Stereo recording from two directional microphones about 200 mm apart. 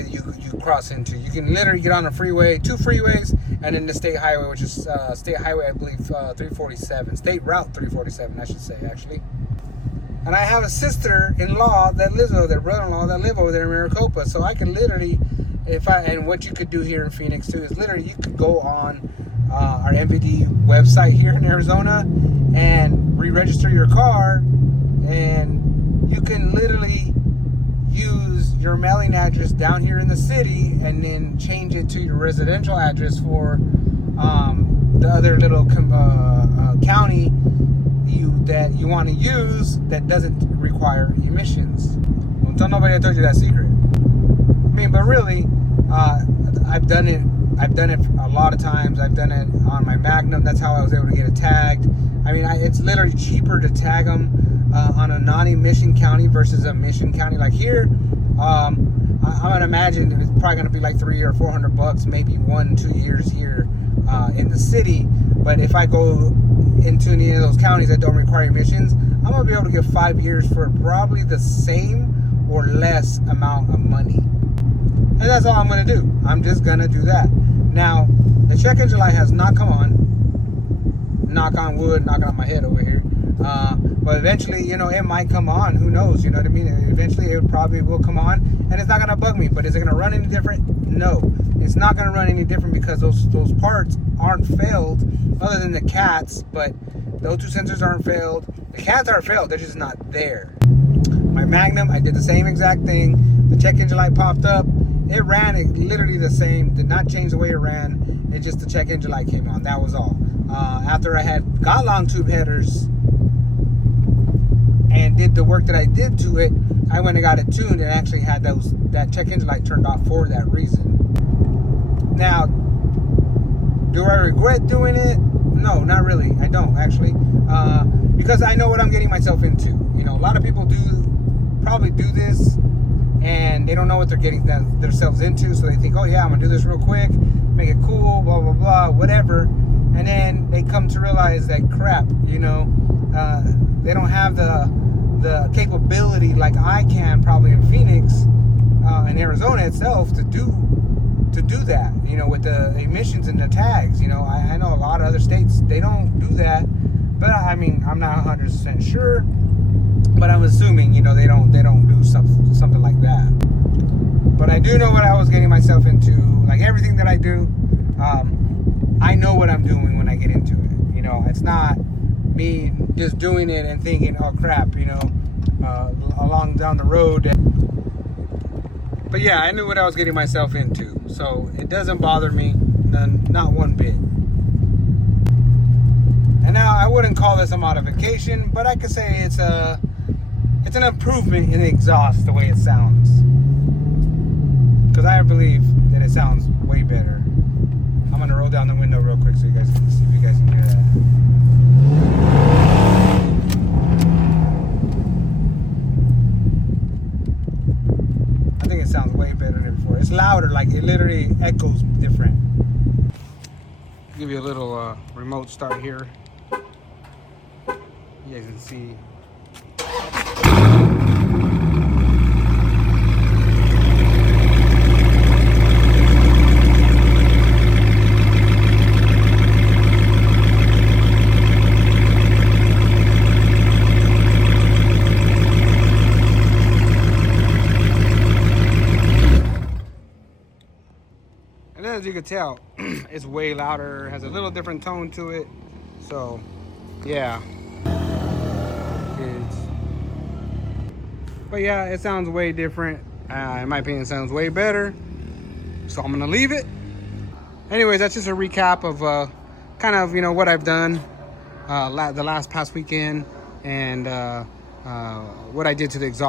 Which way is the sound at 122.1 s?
35° left (ahead or behind).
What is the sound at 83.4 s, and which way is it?
Speech, 35° left (ahead or behind).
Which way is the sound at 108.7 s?
30° left (ahead or behind).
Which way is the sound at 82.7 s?
30° left (ahead or behind).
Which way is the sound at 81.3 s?
30° left (ahead or behind).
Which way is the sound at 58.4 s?
35° left (ahead or behind).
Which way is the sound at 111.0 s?
30° left (ahead or behind).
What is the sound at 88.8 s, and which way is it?
Speech, 35° left (ahead or behind).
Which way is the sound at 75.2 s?
30° left (ahead or behind).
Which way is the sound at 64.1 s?
30° left (ahead or behind).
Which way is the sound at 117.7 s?
35° left (ahead or behind).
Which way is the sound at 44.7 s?
35° left (ahead or behind).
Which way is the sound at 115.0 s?
35° left (ahead or behind).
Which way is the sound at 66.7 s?
35° left (ahead or behind).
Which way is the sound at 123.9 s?
35° left (ahead or behind).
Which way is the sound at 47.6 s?
35° left (ahead or behind).